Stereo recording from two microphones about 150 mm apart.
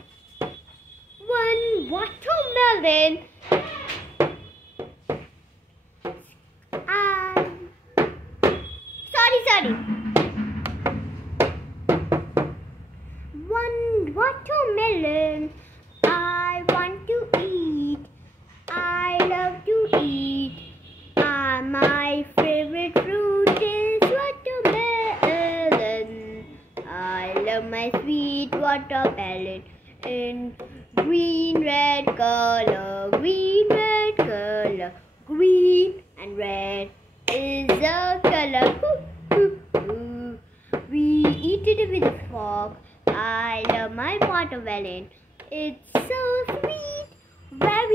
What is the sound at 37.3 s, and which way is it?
Hands, 10° left (ahead or behind).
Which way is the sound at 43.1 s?
10° left (ahead or behind).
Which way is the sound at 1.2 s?
10° left (ahead or behind).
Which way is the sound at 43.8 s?
10° left (ahead or behind).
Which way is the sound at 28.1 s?
10° left (ahead or behind).